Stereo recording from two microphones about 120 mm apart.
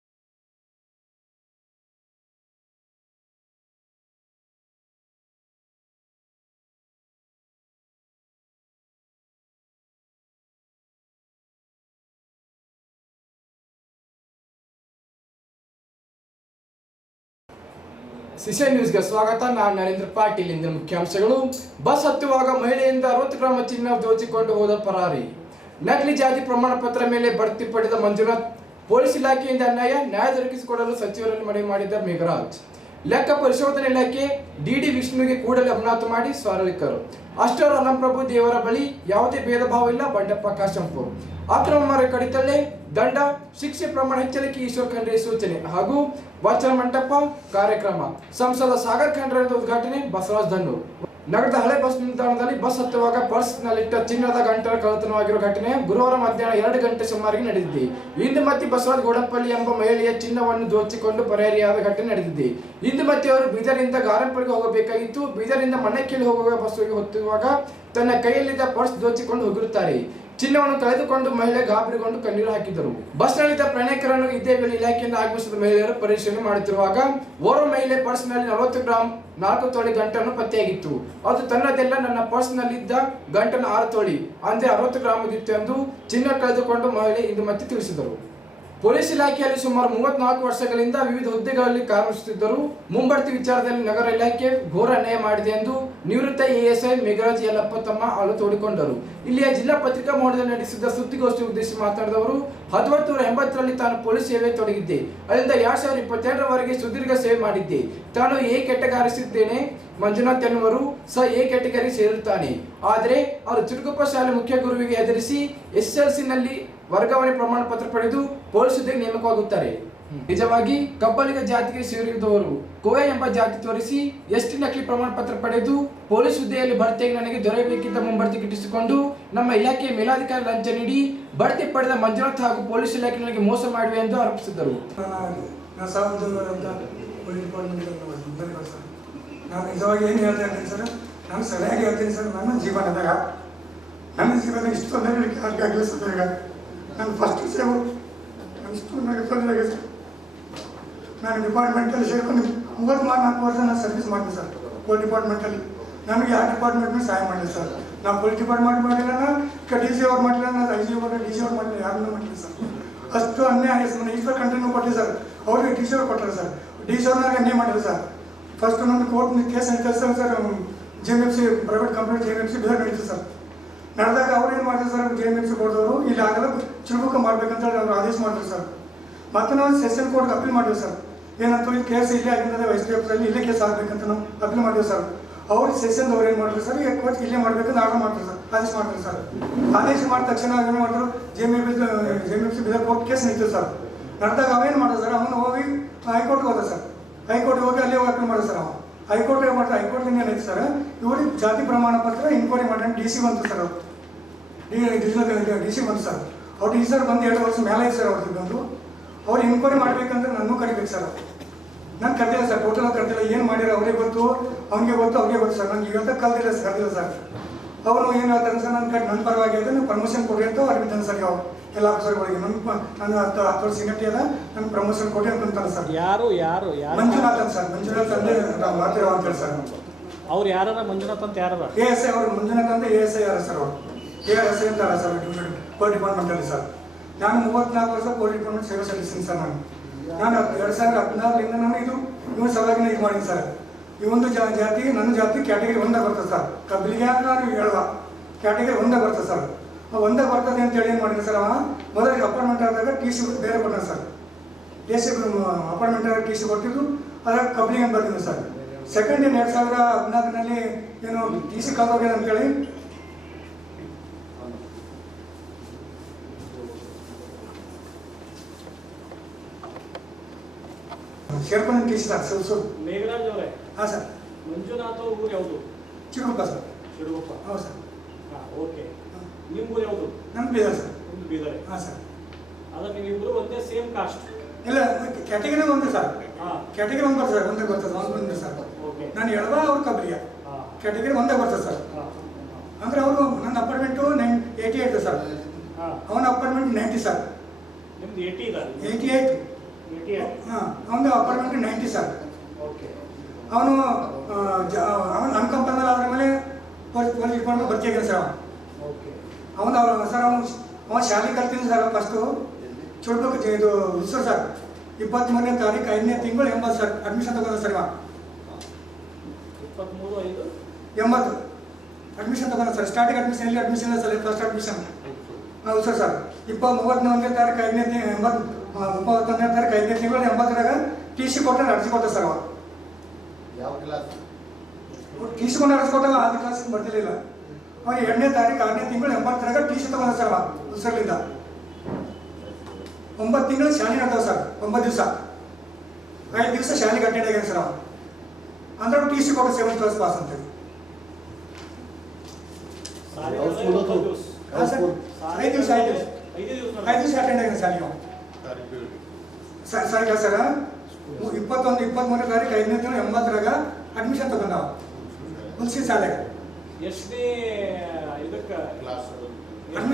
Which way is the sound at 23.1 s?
5° right (ahead or behind).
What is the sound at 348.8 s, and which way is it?
A man's voice, 5° right (ahead or behind).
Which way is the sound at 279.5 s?
5° right (ahead or behind).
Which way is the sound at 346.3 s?
5° right (ahead or behind).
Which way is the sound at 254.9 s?
5° right (ahead or behind).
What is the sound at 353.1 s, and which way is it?
A man's voice, 5° right (ahead or behind).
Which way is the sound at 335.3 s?
5° right (ahead or behind).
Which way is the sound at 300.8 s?
5° right (ahead or behind).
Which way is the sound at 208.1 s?
5° right (ahead or behind).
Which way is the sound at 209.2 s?
5° right (ahead or behind).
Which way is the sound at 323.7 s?
5° right (ahead or behind).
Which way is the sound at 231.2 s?
5° right (ahead or behind).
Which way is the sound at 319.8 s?
5° right (ahead or behind).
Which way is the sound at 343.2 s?
5° right (ahead or behind).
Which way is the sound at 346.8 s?
5° right (ahead or behind).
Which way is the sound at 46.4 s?
5° right (ahead or behind).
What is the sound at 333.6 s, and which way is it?
A man's voice, 5° right (ahead or behind).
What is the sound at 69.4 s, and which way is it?
A man's voice, 5° right (ahead or behind).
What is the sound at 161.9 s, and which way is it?
A woman's voice, 5° right (ahead or behind).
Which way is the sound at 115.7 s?
5° right (ahead or behind).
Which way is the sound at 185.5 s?
5° right (ahead or behind).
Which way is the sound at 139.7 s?
5° right (ahead or behind).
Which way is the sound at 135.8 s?
5° right (ahead or behind).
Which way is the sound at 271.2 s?
5° right (ahead or behind).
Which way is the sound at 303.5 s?
5° right (ahead or behind).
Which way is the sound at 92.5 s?
5° right (ahead or behind).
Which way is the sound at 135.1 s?
30° right (ahead or behind).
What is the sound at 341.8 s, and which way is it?
Thunder, 15° right (ahead or behind).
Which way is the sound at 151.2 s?
5° right (ahead or behind).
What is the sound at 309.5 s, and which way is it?
A man's voice, 5° right (ahead or behind).